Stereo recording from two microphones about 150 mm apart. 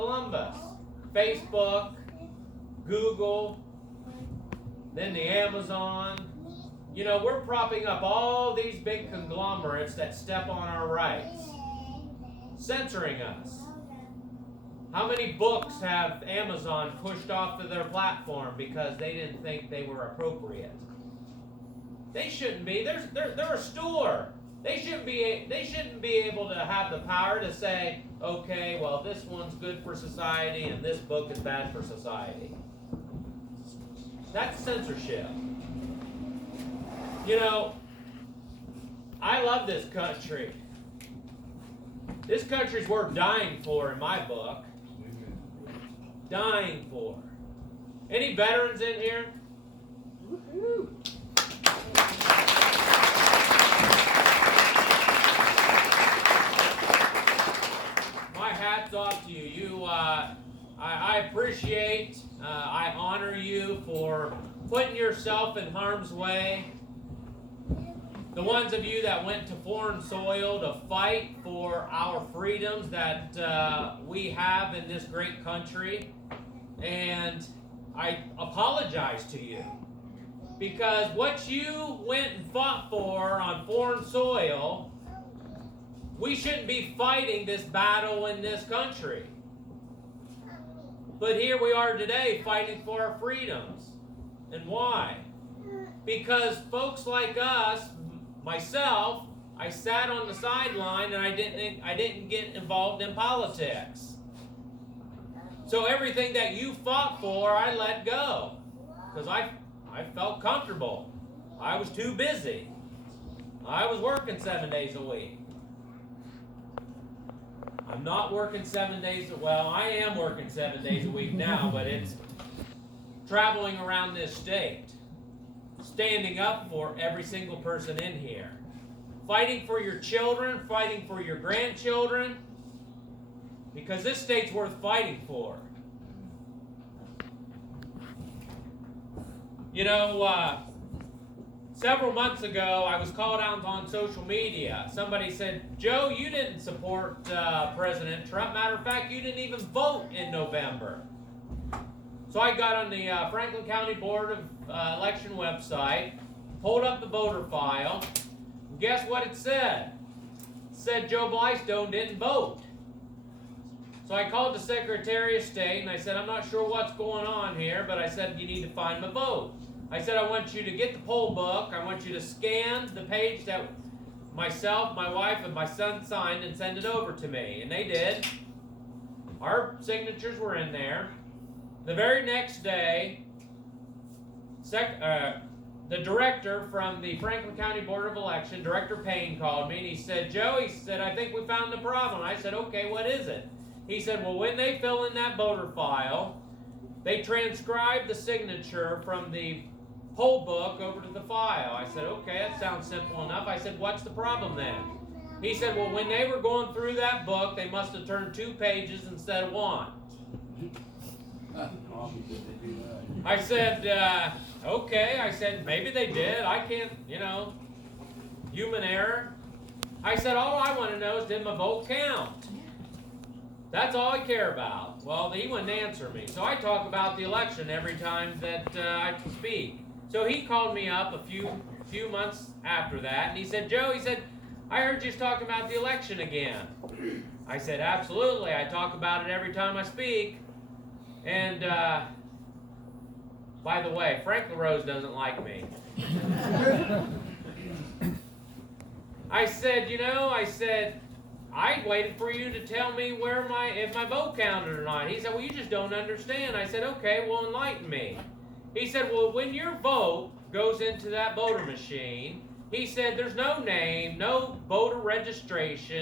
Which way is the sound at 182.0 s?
5° left (ahead or behind).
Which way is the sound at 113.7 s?
10° left (ahead or behind).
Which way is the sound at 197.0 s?
5° left (ahead or behind).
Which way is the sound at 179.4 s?
5° left (ahead or behind).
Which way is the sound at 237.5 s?
Centre (ahead or behind).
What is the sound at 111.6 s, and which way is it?
A man's voice, 10° left (ahead or behind).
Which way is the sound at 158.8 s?
10° left (ahead or behind).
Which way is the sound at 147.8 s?
5° left (ahead or behind).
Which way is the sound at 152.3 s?
5° left (ahead or behind).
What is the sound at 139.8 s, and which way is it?
A man's voice, centre (ahead or behind).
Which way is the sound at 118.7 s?
20° left (ahead or behind).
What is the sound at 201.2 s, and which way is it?
Speech, 5° left (ahead or behind).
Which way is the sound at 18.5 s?
10° left (ahead or behind).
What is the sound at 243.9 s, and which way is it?
Speech, centre (ahead or behind).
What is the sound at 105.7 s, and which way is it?
A man's voice, 5° left (ahead or behind).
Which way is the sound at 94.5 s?
10° left (ahead or behind).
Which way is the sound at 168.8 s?
5° left (ahead or behind).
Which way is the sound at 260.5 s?
5° left (ahead or behind).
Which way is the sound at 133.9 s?
10° left (ahead or behind).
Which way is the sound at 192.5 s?
5° left (ahead or behind).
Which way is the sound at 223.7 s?
5° left (ahead or behind).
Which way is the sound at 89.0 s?
10° left (ahead or behind).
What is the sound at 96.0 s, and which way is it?
A man's voice, 10° left (ahead or behind).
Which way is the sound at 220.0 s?
5° left (ahead or behind).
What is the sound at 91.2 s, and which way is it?
A man's voice, 10° left (ahead or behind).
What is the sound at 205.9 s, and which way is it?
Speech, 5° left (ahead or behind).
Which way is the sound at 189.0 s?
10° left (ahead or behind).